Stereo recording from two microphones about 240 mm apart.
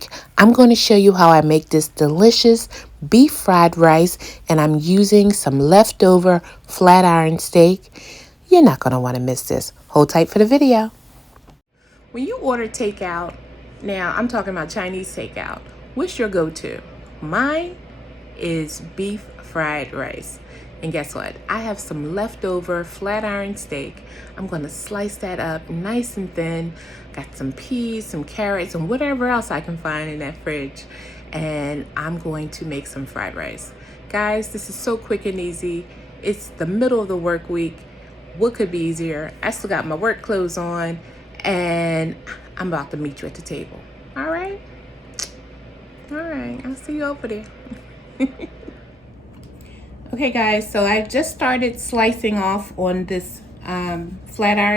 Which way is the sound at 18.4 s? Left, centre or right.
Centre.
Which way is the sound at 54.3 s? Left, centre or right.
Centre.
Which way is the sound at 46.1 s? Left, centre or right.
Centre.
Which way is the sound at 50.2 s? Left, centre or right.
Centre.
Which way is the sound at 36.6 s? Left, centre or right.
Centre.